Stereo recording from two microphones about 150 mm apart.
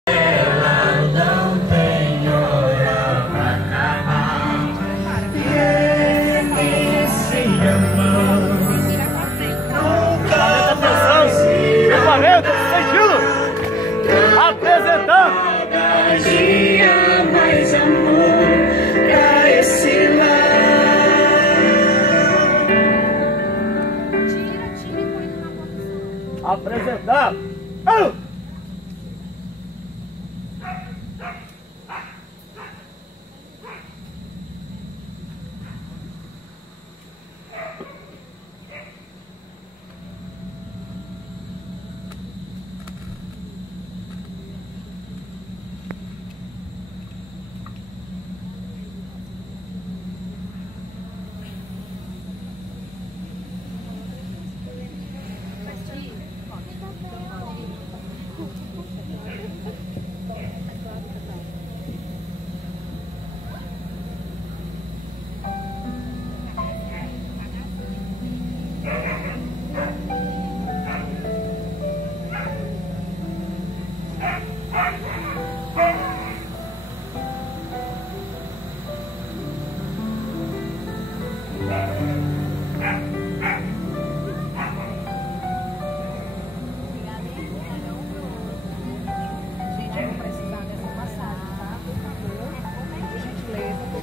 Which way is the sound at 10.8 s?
15° left (ahead or behind).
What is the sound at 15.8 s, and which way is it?
Chant, 65° left (ahead or behind).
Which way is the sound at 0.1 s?
30° right (ahead or behind).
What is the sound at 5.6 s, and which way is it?
Music, 20° left (ahead or behind).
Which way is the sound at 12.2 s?
15° left (ahead or behind).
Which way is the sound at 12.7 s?
30° left (ahead or behind).